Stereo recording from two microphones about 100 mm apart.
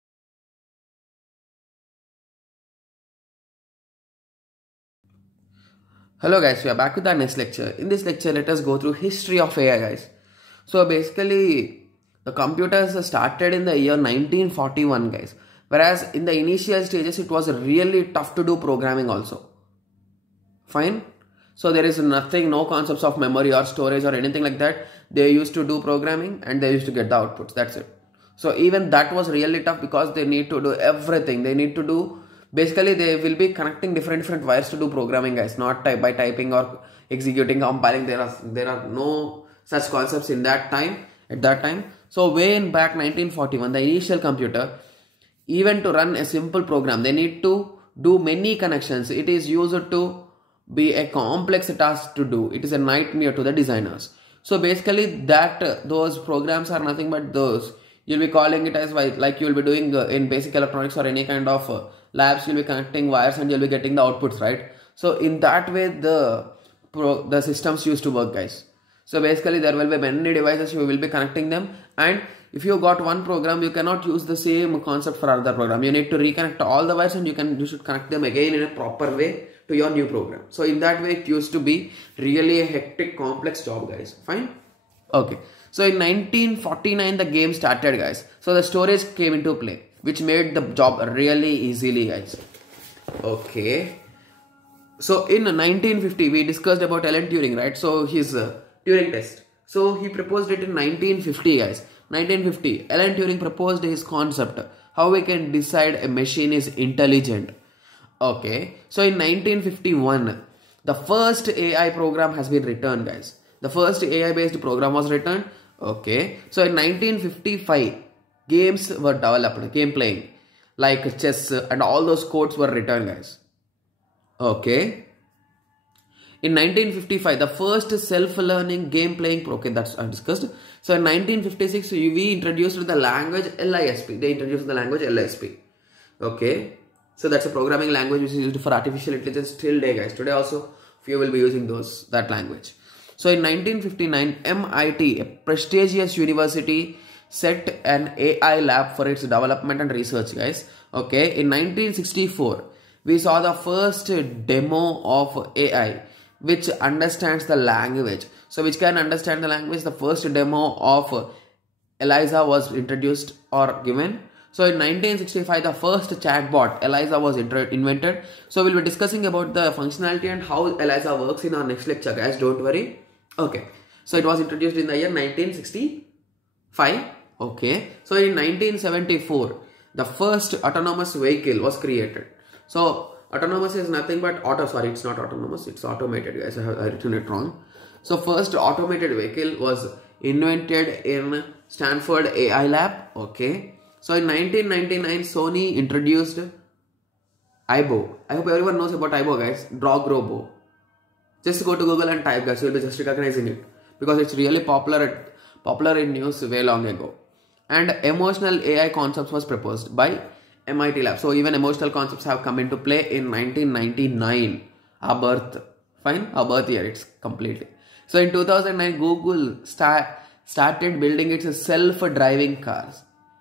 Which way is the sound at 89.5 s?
45° right (ahead or behind).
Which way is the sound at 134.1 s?
15° right (ahead or behind).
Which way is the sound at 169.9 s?
30° right (ahead or behind).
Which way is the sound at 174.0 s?
35° right (ahead or behind).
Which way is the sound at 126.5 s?
40° right (ahead or behind).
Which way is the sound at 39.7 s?
30° right (ahead or behind).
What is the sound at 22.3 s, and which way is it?
Speech, 55° right (ahead or behind).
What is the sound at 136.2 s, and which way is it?
Speech, 25° right (ahead or behind).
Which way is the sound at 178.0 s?
30° right (ahead or behind).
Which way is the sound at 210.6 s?
30° right (ahead or behind).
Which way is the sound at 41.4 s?
55° right (ahead or behind).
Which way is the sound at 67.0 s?
50° right (ahead or behind).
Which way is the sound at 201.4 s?
35° right (ahead or behind).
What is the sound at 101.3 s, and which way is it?
Speech, 55° right (ahead or behind).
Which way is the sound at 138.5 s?
60° right (ahead or behind).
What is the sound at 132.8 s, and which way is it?
Speech, 40° right (ahead or behind).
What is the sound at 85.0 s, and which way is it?
Speech, 55° right (ahead or behind).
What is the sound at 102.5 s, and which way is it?
Speech, 60° right (ahead or behind).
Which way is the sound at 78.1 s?
30° right (ahead or behind).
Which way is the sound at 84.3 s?
35° right (ahead or behind).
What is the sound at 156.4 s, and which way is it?
Speech, 45° right (ahead or behind).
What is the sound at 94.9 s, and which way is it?
Speech, 30° right (ahead or behind).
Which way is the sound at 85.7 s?
45° right (ahead or behind).